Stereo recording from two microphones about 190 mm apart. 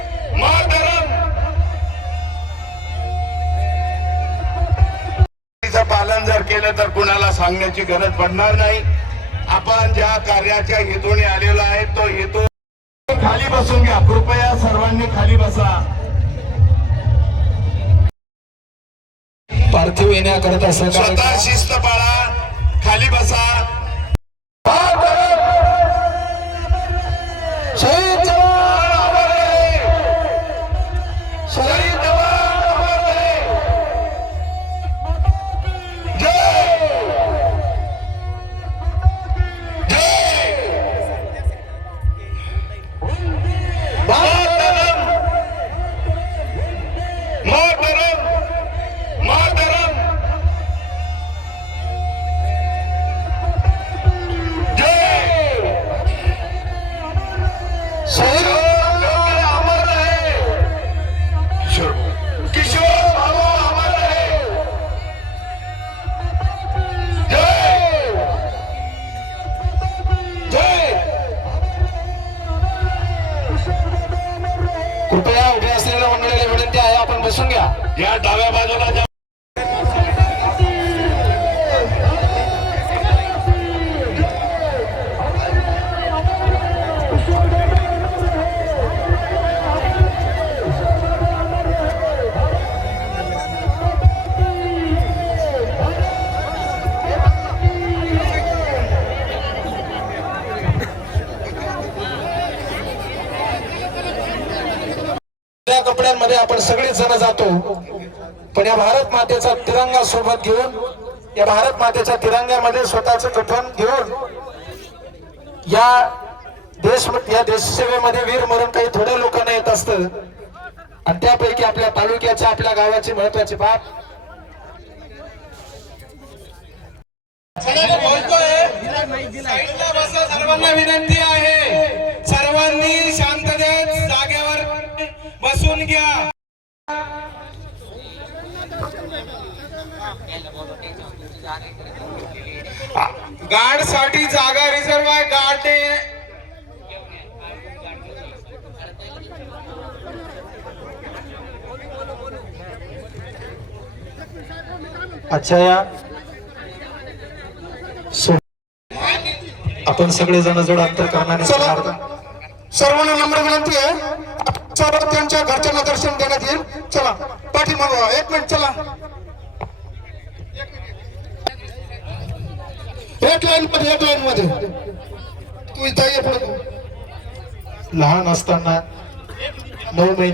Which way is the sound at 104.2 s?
50° left (ahead or behind).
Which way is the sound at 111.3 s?
25° right (ahead or behind).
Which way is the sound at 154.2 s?
55° right (ahead or behind).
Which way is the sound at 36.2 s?
15° left (ahead or behind).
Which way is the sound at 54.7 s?
45° left (ahead or behind).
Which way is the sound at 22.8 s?
55° left (ahead or behind).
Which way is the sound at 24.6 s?
25° left (ahead or behind).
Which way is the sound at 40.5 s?
50° left (ahead or behind).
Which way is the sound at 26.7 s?
15° right (ahead or behind).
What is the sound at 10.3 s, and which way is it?
A man's voice, 40° left (ahead or behind).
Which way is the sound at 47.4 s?
45° left (ahead or behind).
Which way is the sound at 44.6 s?
40° left (ahead or behind).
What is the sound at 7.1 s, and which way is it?
A man's voice, 30° left (ahead or behind).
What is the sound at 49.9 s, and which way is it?
Music, 55° left (ahead or behind).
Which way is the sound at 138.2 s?
50° left (ahead or behind).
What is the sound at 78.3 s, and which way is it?
Speech, 25° left (ahead or behind).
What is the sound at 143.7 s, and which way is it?
Speech, 25° left (ahead or behind).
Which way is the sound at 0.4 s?
50° left (ahead or behind).